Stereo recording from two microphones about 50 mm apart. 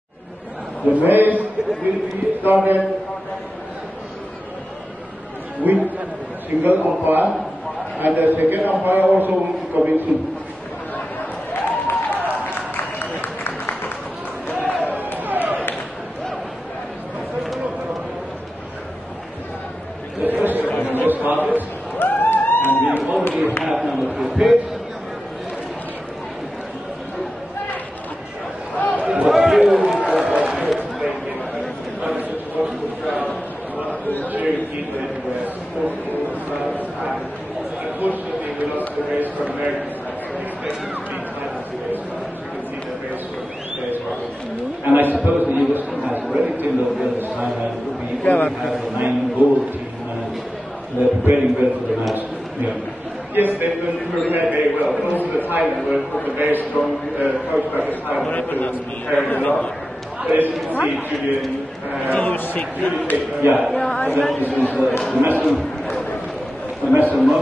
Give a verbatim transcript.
The race will be started with single umpire, and the second umpire also will be coming soon. The first number started, and we already have number two pitch. Unfortunately, we lost the race from American side, so we expected to be penalty race. You can see the race from And I suppose the U S team has already been over the other side, and we have a nine goal team, and they're preparing well for the match. Yeah. Yes, they've been prepared very well, and also the Thailand were a very strong uh, coach back at Thailand to carry them up. But as you can see, Julian, uh, Julian, yeah, yeah, and that is uh, the message. The message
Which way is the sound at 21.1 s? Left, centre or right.
Right.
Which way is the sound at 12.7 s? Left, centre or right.
Left.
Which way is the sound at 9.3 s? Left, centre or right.
Right.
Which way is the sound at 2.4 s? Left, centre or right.
Right.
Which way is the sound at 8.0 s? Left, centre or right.
Right.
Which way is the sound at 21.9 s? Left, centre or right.
Left.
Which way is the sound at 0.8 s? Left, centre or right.
Right.